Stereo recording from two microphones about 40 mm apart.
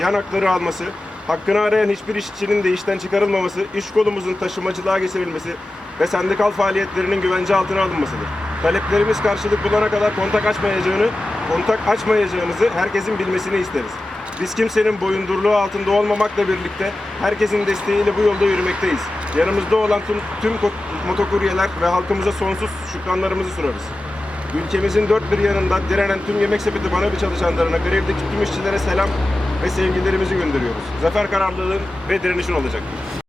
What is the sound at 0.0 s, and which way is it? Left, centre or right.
Speech, centre.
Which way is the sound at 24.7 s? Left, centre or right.
Centre.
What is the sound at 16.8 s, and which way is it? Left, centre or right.
Speech, centre.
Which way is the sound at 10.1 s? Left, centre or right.
Right.